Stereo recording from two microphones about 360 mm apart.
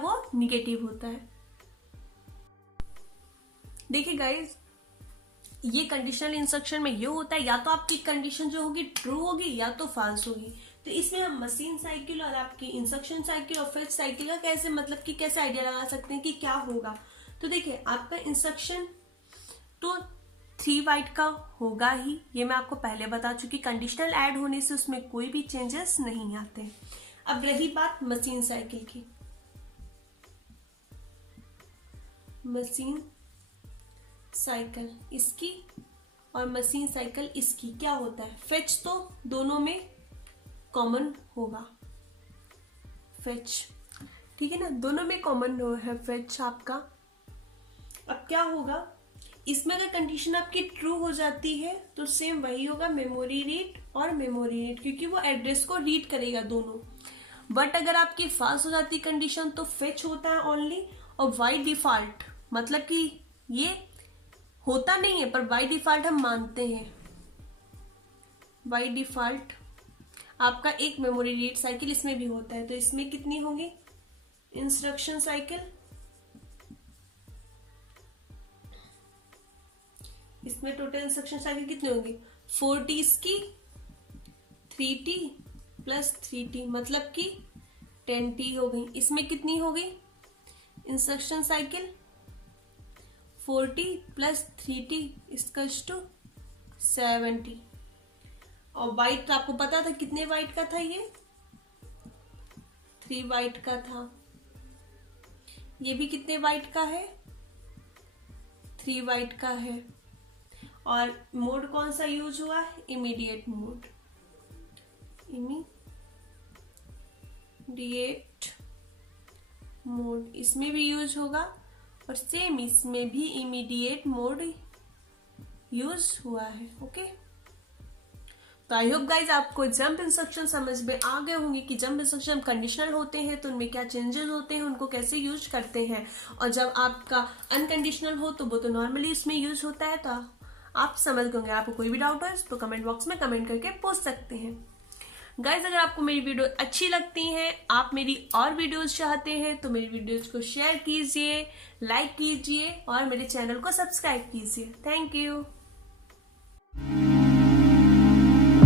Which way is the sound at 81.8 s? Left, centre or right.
Centre.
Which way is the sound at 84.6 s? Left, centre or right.
Centre.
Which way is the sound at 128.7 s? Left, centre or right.
Centre.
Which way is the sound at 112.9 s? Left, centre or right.
Centre.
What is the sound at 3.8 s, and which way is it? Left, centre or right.
A woman's voice, centre.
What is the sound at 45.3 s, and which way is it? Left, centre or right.
A woman's voice, centre.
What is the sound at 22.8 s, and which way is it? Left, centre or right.
A woman's voice, centre.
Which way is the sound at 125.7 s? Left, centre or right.
Centre.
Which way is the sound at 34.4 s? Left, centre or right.
Centre.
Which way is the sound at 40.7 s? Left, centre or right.
Centre.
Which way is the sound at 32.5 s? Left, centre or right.
Centre.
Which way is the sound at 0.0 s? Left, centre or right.
Centre.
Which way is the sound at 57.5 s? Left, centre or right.
Centre.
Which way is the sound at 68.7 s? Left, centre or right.
Centre.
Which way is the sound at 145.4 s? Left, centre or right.
Centre.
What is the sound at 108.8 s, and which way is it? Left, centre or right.
A woman's voice, centre.